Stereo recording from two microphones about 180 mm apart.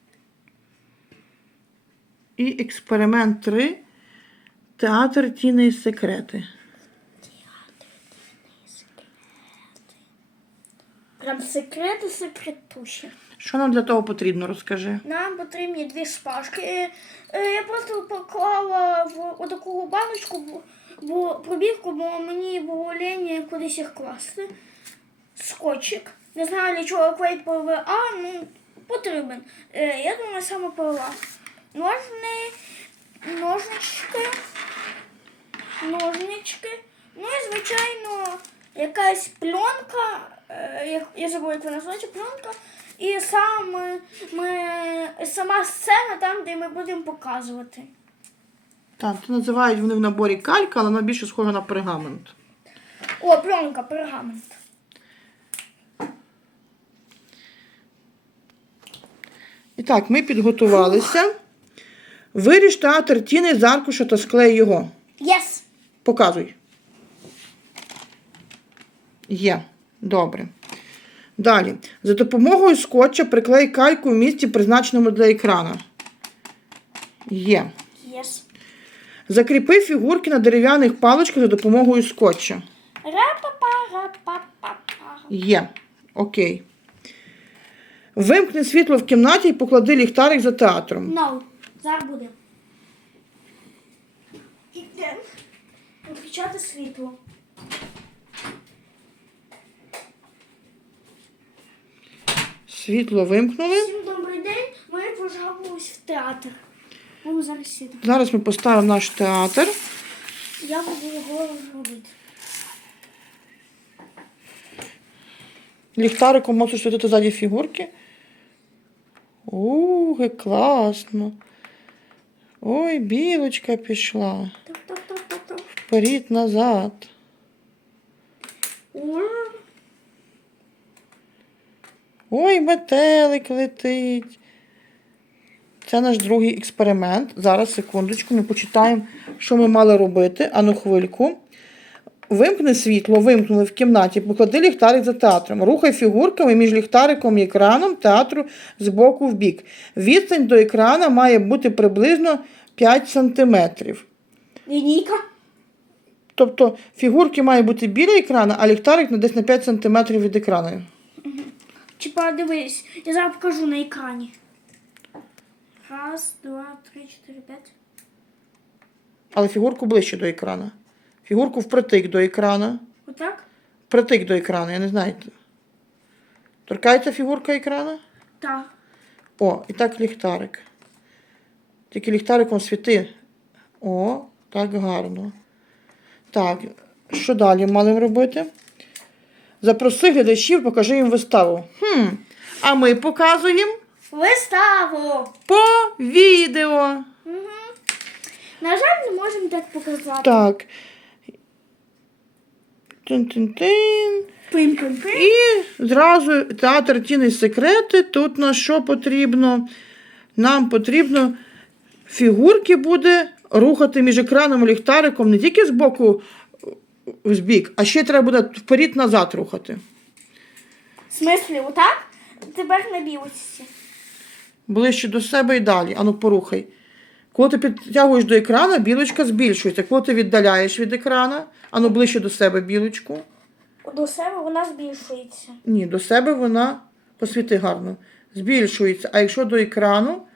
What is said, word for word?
І експеримент три. Театр Тіни і секрети. Театр Тіни і секрети. Прям секрети секретуші. Що нам для того потрібно, розкажи? Нам потрібні дві шпажки. Я просто поклала в таку баночку, бо пробірку, бо мені було лінь кудись їх класти. Скотчик. Не знаю, для чого клей ПВА, ну, потрібен. Я думаю, саме ПВА. Ножни, ножнички, ножнички. Ну і, звичайно, якась пленка, я забула, як вона називається, пленка. І сам ми, сама сцена там, де ми будемо показувати. Так, це називають вони в наборі калька, але вона більше схожа на пергамент. О, пленка, пергамент. І так, ми підготувалися. Виріж театр Тіни з аркуша та склей його. Yes. Показуй. Є. Добре. Далі. За допомогою скотча приклей кальку в місці, призначеному для екрана. Є. Yes. Закріпи фігурки на дерев'яних паличках за допомогою скотча. Є. Окей. Вимкни світло в кімнаті і поклади ліхтарик за театром. No. Зараз буде. Йдемо. Виключати світло. Світло вимкнули. Всім добрий день. Ми пожалуємось в театр. Ми зараз сідемо. Зараз ми поставимо наш театр. Я буду його робити. Ліхтариком можеш світити ззаді фігурки. Ух, як класно. Ой, білочка пішла. Вперед, назад. Ой, метелик летить. Це наш другий експеримент. Зараз, секундочку, ми почитаємо, що ми мали робити. Ану, хвильку. Вимкни світло, вимкнули в кімнаті, поклади ліхтарик за театром. Рухай фігурками між ліхтариком і екраном театру з боку в бік. Відстань до екрана має бути приблизно п'ять сантиметрів. Лінійка? Тобто фігурки мають бути біля екрана, а ліхтарик десь на п'ять сантиметрів від екрану. Угу. Чіпа, дивись, я зараз покажу на екрані. Раз, два, три, чотири, п'ять. Але фігурку ближче до екрана. Фігурку впритик до екрана. Отак? Впритик до екрану, я не знаю. Торкається фігурка екрана? Так. О, і так ліхтарик. Тільки ліхтариком світи. О, так гарно. Так, що далі мали робити? Запроси глядачів, покажи їм виставу. Хм, а ми показуємо виставу по відео. Угу. На жаль, не можемо так показати. Так. Тин-тин-тин. Пин-пин-пин. І зразу театр Тіни і секрети. Тут на що потрібно? Нам потрібно фігурки буде рухати між екраном і ліхтариком не тільки з боку в бік, а ще треба буде вперед-назад рухати. В смислі, отак? Тепер на білочці. Ближче до себе і далі. Ану, порухай. Коли ти підтягуєш до екрана, білочка збільшується. Коли ти віддаляєш від екрана, ану ближче до себе білочку. До себе вона збільшується. Ні, до себе вона, посвіти гарно, збільшується. А якщо до екрану,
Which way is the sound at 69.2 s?
Centre (ahead or behind).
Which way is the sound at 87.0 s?
Centre (ahead or behind).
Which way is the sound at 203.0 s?
5° right (ahead or behind).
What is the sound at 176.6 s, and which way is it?
Speech, centre (ahead or behind).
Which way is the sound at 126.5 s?
Centre (ahead or behind).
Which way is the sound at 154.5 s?
Centre (ahead or behind).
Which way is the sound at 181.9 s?
Centre (ahead or behind).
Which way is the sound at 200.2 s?
Centre (ahead or behind).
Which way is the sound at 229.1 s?
10° left (ahead or behind).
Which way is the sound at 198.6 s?
20° right (ahead or behind).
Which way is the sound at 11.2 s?
20° left (ahead or behind).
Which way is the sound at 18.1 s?
Centre (ahead or behind).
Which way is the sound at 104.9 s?
60° right (ahead or behind).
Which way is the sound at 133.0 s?
55° left (ahead or behind).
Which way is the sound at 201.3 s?
Centre (ahead or behind).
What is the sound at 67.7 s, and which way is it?
Typing, 30° left (ahead or behind).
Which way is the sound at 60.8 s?
Centre (ahead or behind).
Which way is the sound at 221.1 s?
10° left (ahead or behind).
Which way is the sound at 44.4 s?
Centre (ahead or behind).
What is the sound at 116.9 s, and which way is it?
Speech, 60° left (ahead or behind).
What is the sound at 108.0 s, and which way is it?
Speech, centre (ahead or behind).